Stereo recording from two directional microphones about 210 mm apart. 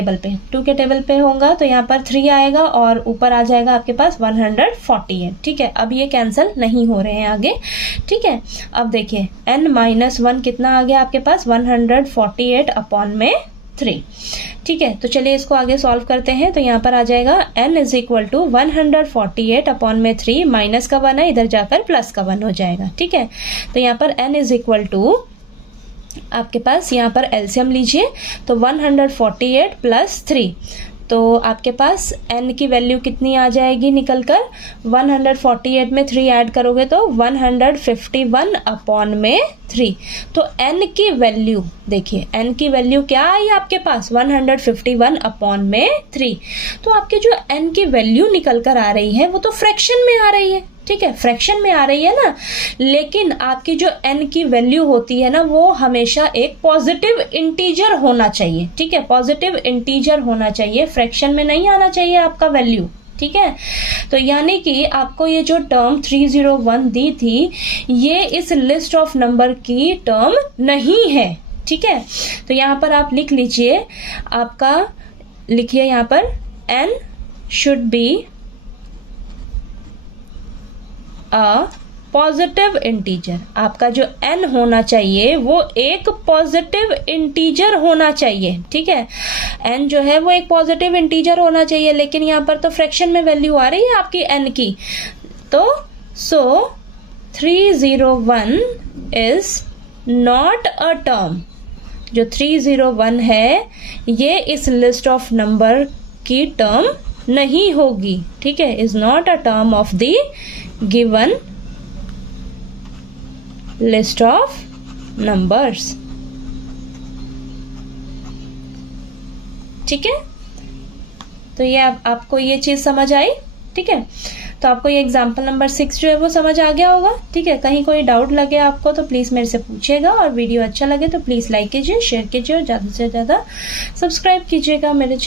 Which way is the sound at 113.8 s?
40° right (ahead or behind).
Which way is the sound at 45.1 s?
40° right (ahead or behind).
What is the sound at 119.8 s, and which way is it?
A woman's voice, 40° right (ahead or behind).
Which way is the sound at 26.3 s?
45° right (ahead or behind).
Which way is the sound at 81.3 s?
45° right (ahead or behind).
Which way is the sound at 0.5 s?
45° right (ahead or behind).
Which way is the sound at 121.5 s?
45° right (ahead or behind).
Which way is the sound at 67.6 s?
45° right (ahead or behind).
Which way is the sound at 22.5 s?
45° right (ahead or behind).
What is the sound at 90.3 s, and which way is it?
Speech, 40° right (ahead or behind).